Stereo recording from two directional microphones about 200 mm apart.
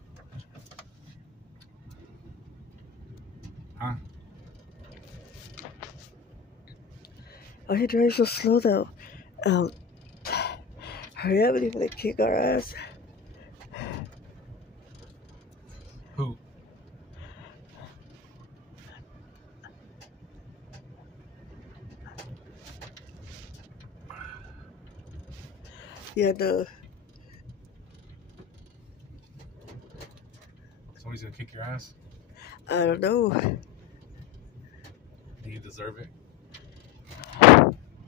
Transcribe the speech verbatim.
Huh? Why are you driving so slow though? Um, hurry up before they kick our ass. Who? Yeah, no. Somebody's gonna kick your ass? I don't know. Do you deserve it?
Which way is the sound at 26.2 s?
50° left (ahead or behind).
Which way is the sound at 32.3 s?
60° left (ahead or behind).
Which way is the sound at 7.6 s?
50° left (ahead or behind).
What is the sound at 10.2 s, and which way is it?
Gasp, 55° left (ahead or behind).